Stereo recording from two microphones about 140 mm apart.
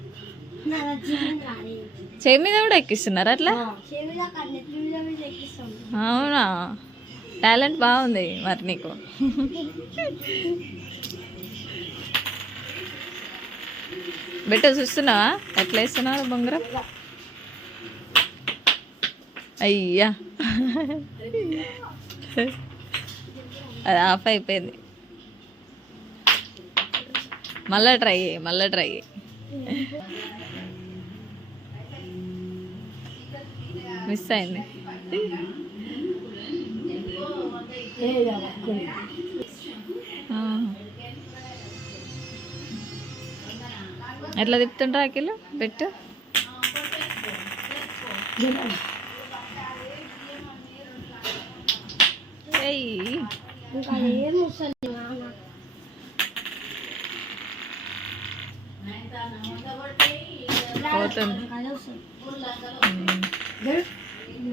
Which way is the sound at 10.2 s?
35° left (ahead or behind).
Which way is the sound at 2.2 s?
15° right (ahead or behind).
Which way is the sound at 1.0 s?
Centre (ahead or behind).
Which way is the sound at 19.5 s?
15° left (ahead or behind).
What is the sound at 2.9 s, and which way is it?
A woman's voice, 5° left (ahead or behind).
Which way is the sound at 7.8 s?
15° left (ahead or behind).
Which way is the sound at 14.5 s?
15° left (ahead or behind).